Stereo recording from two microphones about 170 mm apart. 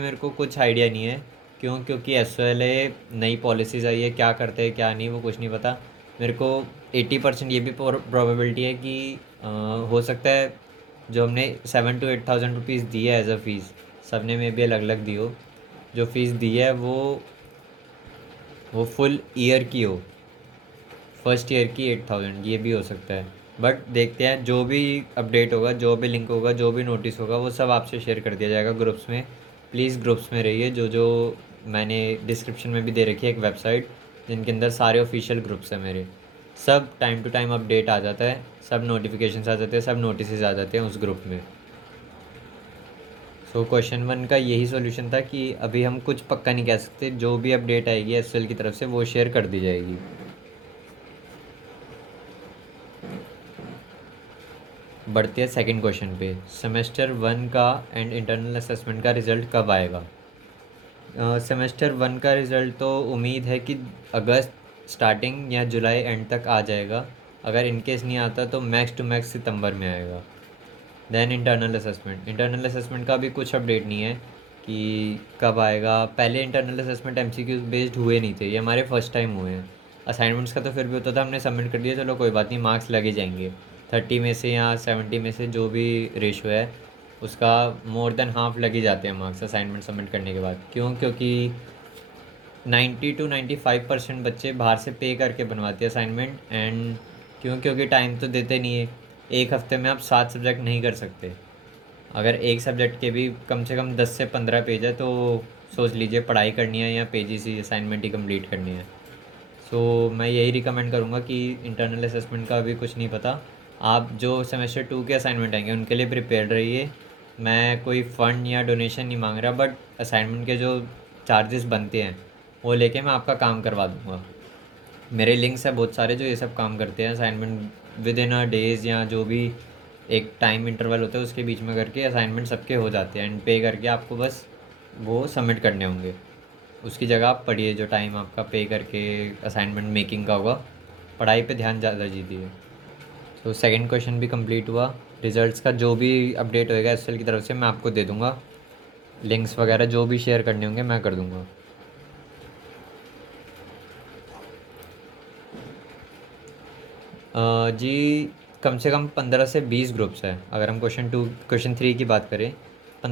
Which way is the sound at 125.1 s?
40° right (ahead or behind).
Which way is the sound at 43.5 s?
40° right (ahead or behind).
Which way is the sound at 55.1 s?
35° right (ahead or behind).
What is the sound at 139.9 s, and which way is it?
Speech, 40° right (ahead or behind).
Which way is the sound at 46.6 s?
40° right (ahead or behind).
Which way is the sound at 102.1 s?
45° right (ahead or behind).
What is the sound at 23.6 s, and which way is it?
Speech, 40° right (ahead or behind).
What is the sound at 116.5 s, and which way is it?
Speech, 45° right (ahead or behind).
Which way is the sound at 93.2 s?
40° right (ahead or behind).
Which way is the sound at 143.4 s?
35° right (ahead or behind).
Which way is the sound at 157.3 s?
35° right (ahead or behind).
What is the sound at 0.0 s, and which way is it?
Speech, 40° right (ahead or behind).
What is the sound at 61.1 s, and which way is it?
Speech, 40° right (ahead or behind).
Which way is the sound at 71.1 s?
40° right (ahead or behind).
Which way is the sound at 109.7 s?
35° right (ahead or behind).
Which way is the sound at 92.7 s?
40° right (ahead or behind).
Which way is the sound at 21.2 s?
40° right (ahead or behind).